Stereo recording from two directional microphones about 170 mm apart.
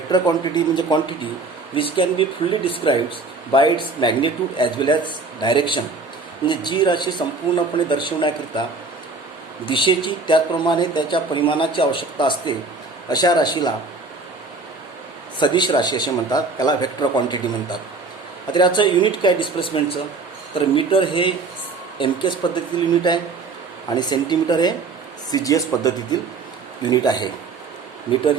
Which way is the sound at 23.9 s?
25° left (ahead or behind).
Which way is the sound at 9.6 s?
30° left (ahead or behind).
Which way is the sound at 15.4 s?
25° left (ahead or behind).